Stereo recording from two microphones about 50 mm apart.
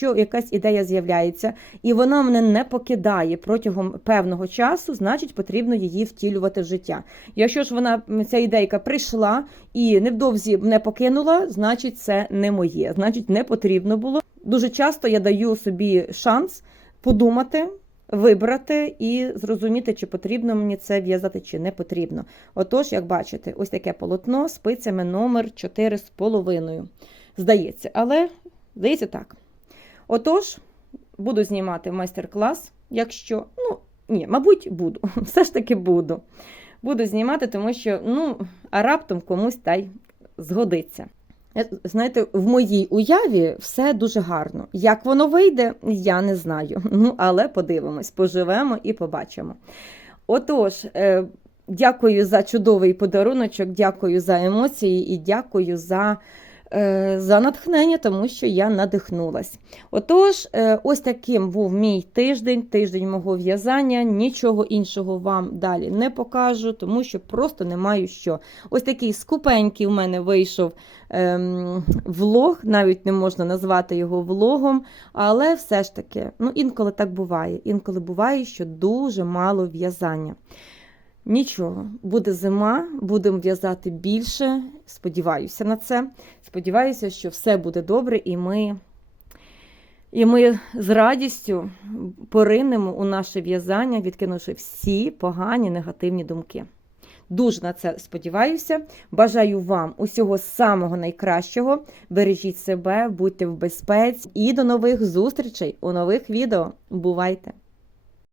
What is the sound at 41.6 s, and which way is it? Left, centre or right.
Speech, right.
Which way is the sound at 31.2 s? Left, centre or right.
Right.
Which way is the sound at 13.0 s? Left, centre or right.
Right.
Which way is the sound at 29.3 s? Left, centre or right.
Right.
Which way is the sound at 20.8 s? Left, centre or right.
Right.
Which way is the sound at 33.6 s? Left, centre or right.
Right.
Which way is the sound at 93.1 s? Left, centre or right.
Right.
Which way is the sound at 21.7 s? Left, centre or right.
Right.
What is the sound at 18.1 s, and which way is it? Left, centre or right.
A woman's voice, right.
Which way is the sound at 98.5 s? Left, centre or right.
Right.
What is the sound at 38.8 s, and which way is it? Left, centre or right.
Speech, right.